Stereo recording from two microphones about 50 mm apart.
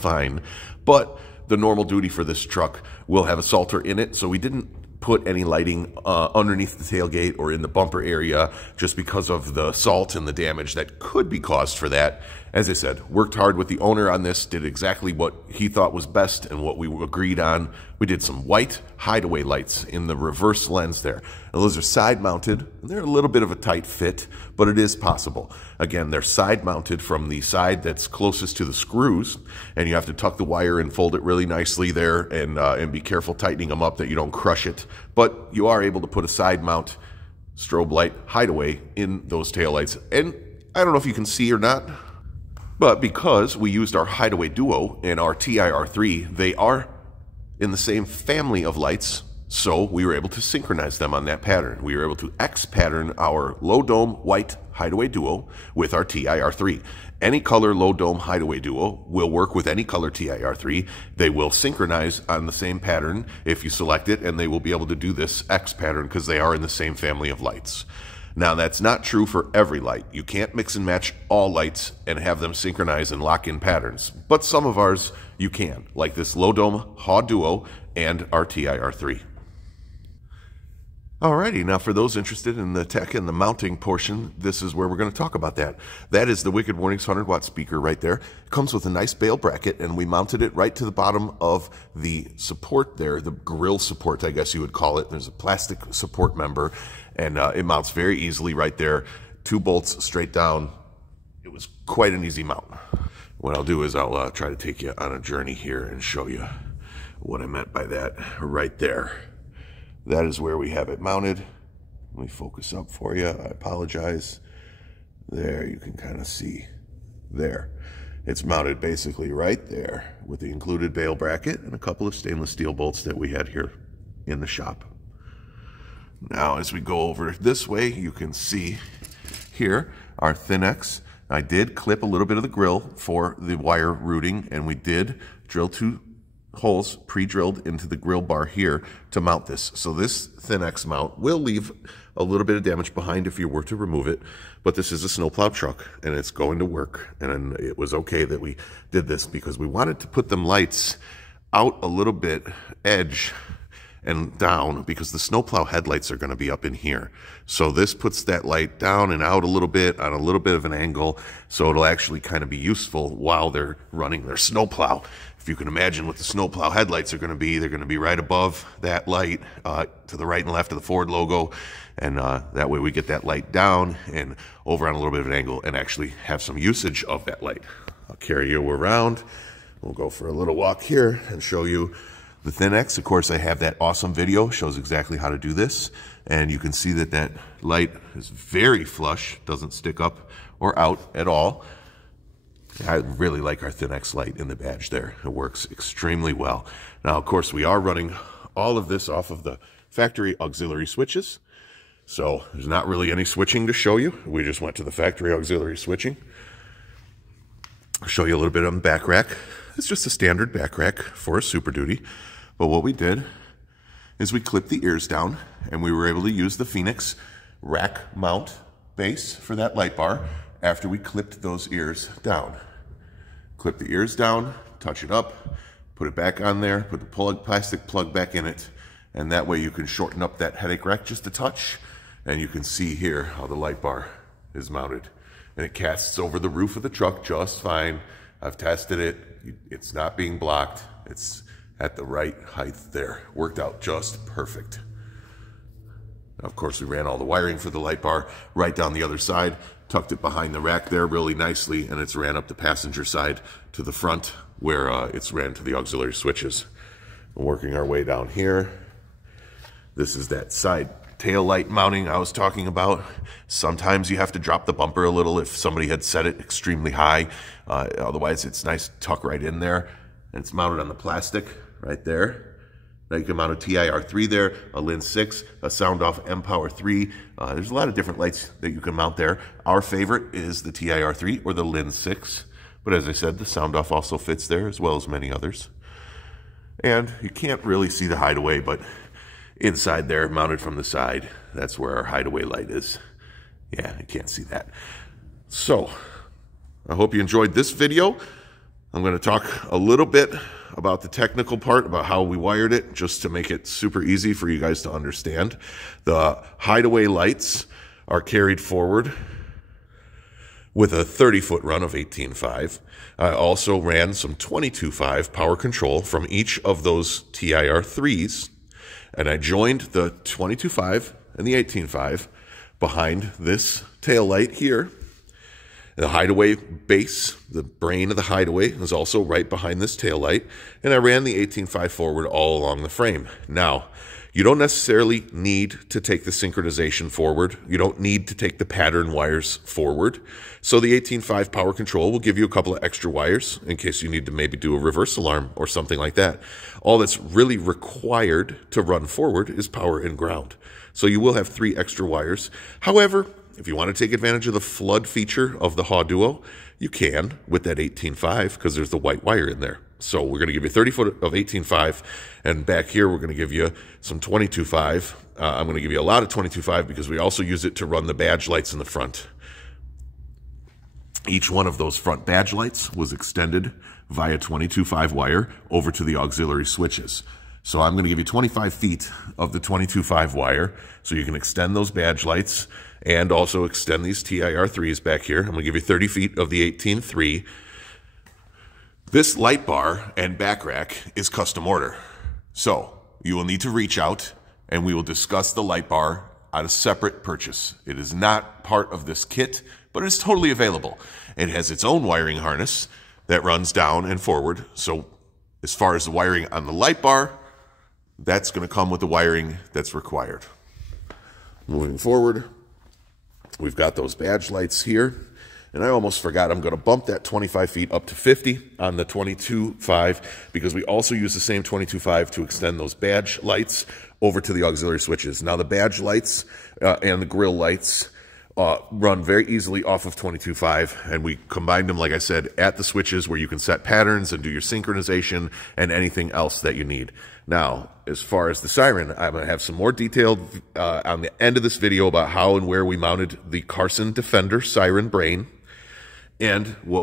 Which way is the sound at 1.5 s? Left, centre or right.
Left.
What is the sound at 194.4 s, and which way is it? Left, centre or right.
Speech, left.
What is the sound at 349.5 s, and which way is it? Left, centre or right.
Speech, centre.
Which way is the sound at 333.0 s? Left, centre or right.
Left.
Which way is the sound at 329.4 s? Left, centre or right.
Centre.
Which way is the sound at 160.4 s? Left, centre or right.
Left.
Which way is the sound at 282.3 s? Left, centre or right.
Right.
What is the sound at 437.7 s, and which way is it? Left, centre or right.
Speech, left.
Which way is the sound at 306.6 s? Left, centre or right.
Centre.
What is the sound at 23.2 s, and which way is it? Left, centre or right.
A man's voice, left.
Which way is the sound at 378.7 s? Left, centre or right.
Left.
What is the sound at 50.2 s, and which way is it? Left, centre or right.
Speech, left.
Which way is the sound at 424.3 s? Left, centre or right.
Left.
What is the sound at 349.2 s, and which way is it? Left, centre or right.
Speech, centre.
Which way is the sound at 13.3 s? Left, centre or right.
Left.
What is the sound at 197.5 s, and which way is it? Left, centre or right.
Speech, left.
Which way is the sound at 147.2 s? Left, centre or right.
Left.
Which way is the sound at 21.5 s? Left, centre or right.
Left.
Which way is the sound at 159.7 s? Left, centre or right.
Left.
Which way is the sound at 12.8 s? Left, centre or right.
Left.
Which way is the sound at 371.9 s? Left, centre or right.
Left.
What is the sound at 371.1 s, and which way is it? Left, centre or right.
Speech, left.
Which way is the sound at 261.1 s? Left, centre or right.
Left.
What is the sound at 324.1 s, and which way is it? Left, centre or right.
Speech, left.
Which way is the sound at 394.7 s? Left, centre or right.
Right.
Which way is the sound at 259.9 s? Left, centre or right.
Left.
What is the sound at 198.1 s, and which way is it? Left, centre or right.
Speech, left.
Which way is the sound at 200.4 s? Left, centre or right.
Left.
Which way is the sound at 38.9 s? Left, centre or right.
Left.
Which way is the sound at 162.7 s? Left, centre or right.
Left.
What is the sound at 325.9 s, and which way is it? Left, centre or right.
Speech, left.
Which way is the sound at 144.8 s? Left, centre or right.
Centre.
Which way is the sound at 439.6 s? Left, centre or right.
Left.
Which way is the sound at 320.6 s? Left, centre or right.
Left.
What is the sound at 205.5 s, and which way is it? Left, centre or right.
Speech, centre.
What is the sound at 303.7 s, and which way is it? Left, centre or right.
A man's voice, centre.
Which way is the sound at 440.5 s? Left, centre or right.
Left.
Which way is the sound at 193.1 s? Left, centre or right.
Left.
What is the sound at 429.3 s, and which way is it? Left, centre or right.
Speech, left.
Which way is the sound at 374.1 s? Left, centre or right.
Left.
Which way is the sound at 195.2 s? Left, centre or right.
Left.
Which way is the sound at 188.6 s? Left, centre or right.
Left.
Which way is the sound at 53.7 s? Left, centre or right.
Left.